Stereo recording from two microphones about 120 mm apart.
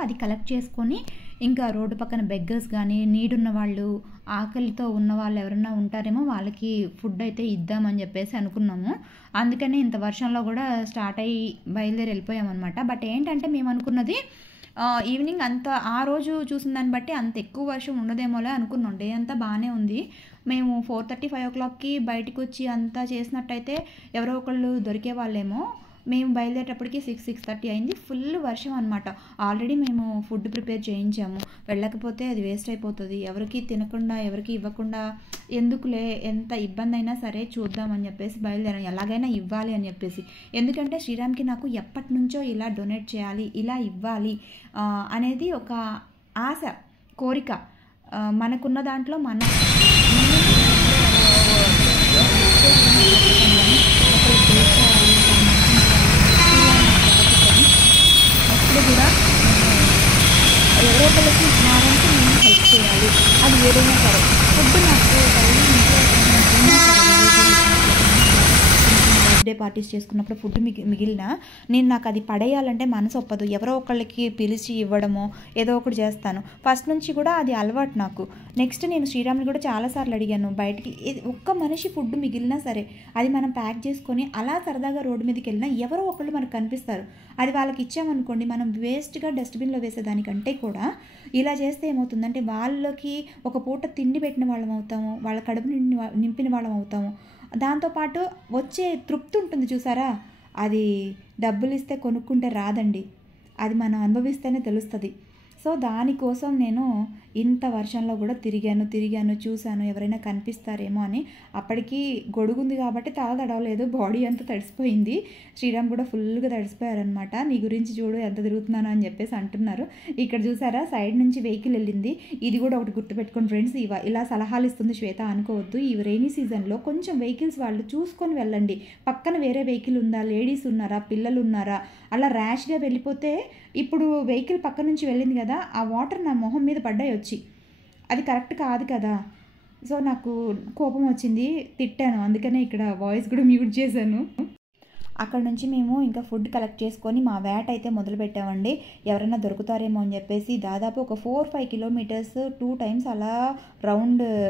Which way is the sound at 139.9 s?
25° right (ahead or behind).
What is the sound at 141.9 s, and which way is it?
A woman's voice, 25° right (ahead or behind).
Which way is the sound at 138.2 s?
25° right (ahead or behind).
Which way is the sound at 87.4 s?
5° left (ahead or behind).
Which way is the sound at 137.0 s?
Centre (ahead or behind).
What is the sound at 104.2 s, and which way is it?
Speech, centre (ahead or behind).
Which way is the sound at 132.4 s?
Centre (ahead or behind).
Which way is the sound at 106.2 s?
35° right (ahead or behind).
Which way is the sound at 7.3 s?
10° left (ahead or behind).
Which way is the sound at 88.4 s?
Centre (ahead or behind).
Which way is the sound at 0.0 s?
15° left (ahead or behind).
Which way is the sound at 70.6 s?
15° left (ahead or behind).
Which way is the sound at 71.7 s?
Centre (ahead or behind).